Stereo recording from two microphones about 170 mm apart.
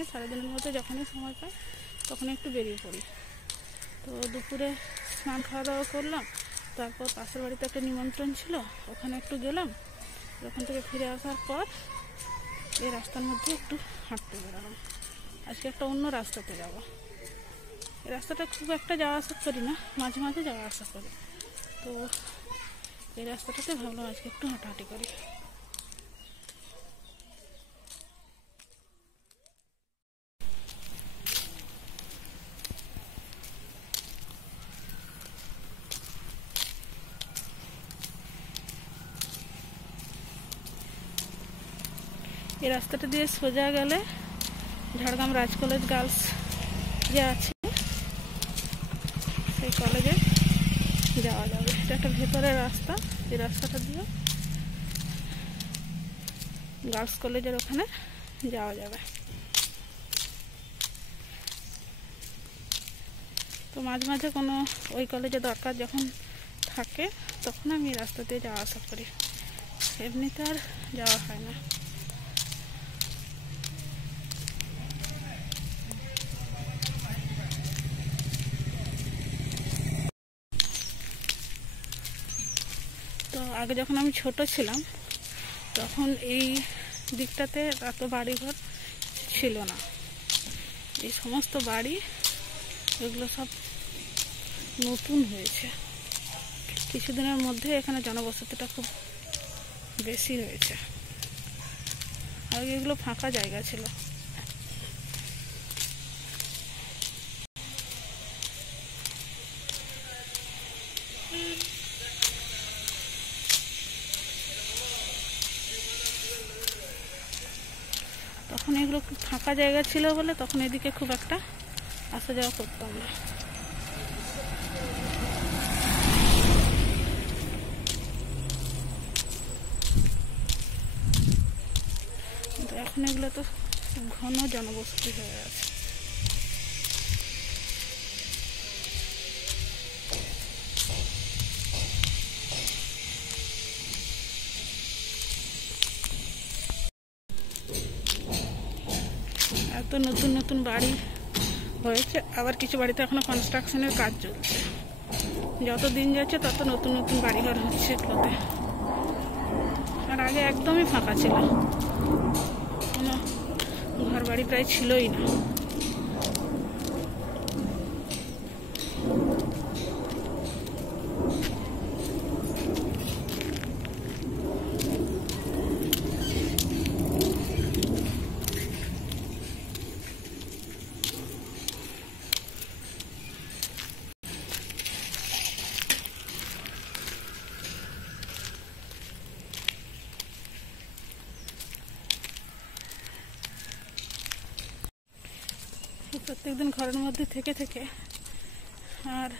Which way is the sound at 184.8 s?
65° right (ahead or behind).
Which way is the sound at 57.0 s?
5° right (ahead or behind).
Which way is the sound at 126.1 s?
40° left (ahead or behind).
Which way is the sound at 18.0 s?
Centre (ahead or behind).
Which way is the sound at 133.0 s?
Centre (ahead or behind).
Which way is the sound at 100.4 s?
5° right (ahead or behind).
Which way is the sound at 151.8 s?
5° left (ahead or behind).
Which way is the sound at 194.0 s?
55° right (ahead or behind).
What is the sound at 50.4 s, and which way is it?
Vehicle, 45° right (ahead or behind).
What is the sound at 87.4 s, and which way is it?
Speech, 5° right (ahead or behind).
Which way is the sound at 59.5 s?
5° left (ahead or behind).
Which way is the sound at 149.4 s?
Centre (ahead or behind).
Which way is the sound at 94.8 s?
5° right (ahead or behind).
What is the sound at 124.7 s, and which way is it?
Vehicle, centre (ahead or behind).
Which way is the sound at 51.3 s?
5° right (ahead or behind).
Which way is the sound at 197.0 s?
Centre (ahead or behind).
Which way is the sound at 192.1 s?
5° left (ahead or behind).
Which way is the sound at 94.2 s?
Centre (ahead or behind).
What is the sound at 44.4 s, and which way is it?
Speech, centre (ahead or behind).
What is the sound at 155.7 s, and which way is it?
Speech, 10° right (ahead or behind).